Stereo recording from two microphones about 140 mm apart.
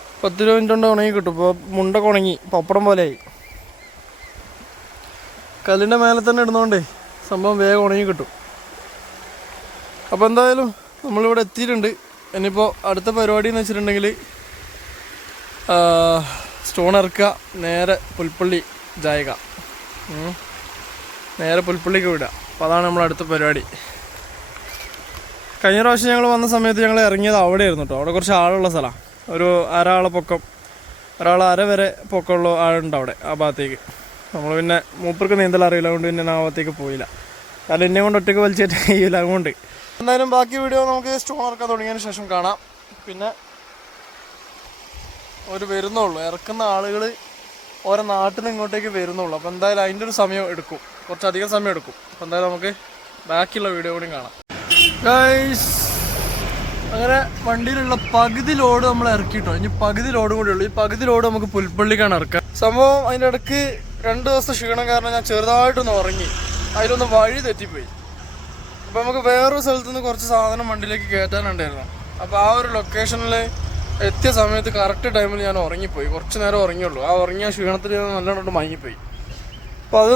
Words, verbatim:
പത്തിരുപത് മിനിറ്റ് കൊണ്ട് ഉണങ്ങി കിട്ടും. ഇപ്പോൾ മുണ്ടൊക്കെ ഉണങ്ങി പപ്പടം പോലെയായി. കല്ലിൻ്റെ മേലെ തന്നെ ഇടുന്നതുകൊണ്ടേ സംഭവം വേഗം ഉണങ്ങി കിട്ടും. അപ്പോൾ എന്തായാലും നമ്മളിവിടെ എത്തിയിട്ടുണ്ട്. ഇനിയിപ്പോൾ അടുത്ത പരിപാടി എന്ന് വെച്ചിട്ടുണ്ടെങ്കിൽ സ്റ്റോൺ ഇറക്കുക, നേരെ പുൽപ്പള്ളി ജായക, നേരെ പുൽപ്പള്ളിക്ക് വിടുക. അപ്പോൾ അതാണ് നമ്മൾ അടുത്ത പരിപാടി. കഴിഞ്ഞ പ്രാവശ്യം ഞങ്ങൾ വന്ന സമയത്ത് ഞങ്ങൾ ഇറങ്ങിയത് അവിടെ ആയിരുന്നു കേട്ടോ. അവിടെ കുറച്ച് ആളുള്ള സ്ഥലമാണ്. ഒരു അരാളെ പൊക്കം, ഒരാൾ അര വരെ പൊക്കമുള്ള ആളുണ്ട് അവിടെ ആ ഭാഗത്തേക്ക്. നമ്മൾ പിന്നെ മൂപ്പർക്ക് നീന്തൽ അറിയില്ല, അതുകൊണ്ട് പിന്നെ ആ ഭാഗത്തേക്ക് പോയില്ല. കാരണം എന്നെ കൊണ്ട് ഒറ്റയ്ക്ക് വലിച്ചിട്ട് കഴിയില്ല. അതുകൊണ്ട് എന്തായാലും ബാക്കി വീഡിയോ നമുക്ക് സ്റ്റോൺ ഇറക്കാൻ തുടങ്ങിയതിന് ശേഷം കാണാം. പിന്നെ ഒരു വരുന്നുള്ളൂ, ഇറക്കുന്ന ആളുകൾ ഓരോ നാട്ടിൽ നിന്ന് ഇങ്ങോട്ടേക്ക് വരുന്നുള്ളൂ. അപ്പോൾ എന്തായാലും അതിൻ്റെ ഒരു സമയം എടുക്കും, കുറച്ചധികം സമയം എടുക്കും. അപ്പോൾ എന്തായാലും നമുക്ക് ബാക്കിയുള്ള വീഡിയോ കൂടി കാണാം. ഗൈസ്, അങ്ങനെ വണ്ടിയിലുള്ള പകുതി ലോഡ് നമ്മൾ ഇറക്കിയിട്ടോ. ഇനി പകുതി ലോഡും കൂടി ഉള്ളൂ. ഈ പകുതി ലോഡ് നമുക്ക് പുൽപ്പള്ളിക്കാണ് ഇറക്കുക. സംഭവം അതിൻ്റെ ഇടയ്ക്ക് രണ്ട് ദിവസത്തെ ക്ഷീണം കാരണം ഞാൻ ചെറുതായിട്ടൊന്ന് ഉറങ്ങി, അതിലൊന്ന് വഴി തെറ്റിപ്പോയി. അപ്പോൾ നമുക്ക് വേറൊരു സ്ഥലത്ത് നിന്ന് കുറച്ച് സാധനം വണ്ടിയിലേക്ക് കയറ്റാനുണ്ടായിരുന്നു. അപ്പോൾ ആ ഒരു ലൊക്കേഷനിൽ എത്തിയ സമയത്ത് കറക്റ്റ് ടൈമിൽ ഞാൻ ഉറങ്ങിപ്പോയി. കുറച്ച് നേരം ഉറങ്ങിയുള്ളൂ. ആ ഉറങ്ങിയ ക്ഷീണത്തിൽ ഞാൻ നല്ലോണം മയങ്ങിപ്പോയി. അപ്പോൾ അത്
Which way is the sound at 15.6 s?
10° left (ahead or behind).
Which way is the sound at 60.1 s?
5° right (ahead or behind).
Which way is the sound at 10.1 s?
5° right (ahead or behind).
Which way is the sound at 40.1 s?
Centre (ahead or behind).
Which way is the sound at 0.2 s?
5° left (ahead or behind).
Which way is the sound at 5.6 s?
10° right (ahead or behind).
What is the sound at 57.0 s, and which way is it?
Speech, 5° right (ahead or behind).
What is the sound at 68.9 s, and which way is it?
A man's voice, 5° left (ahead or behind).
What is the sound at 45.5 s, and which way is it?
Speech, centre (ahead or behind).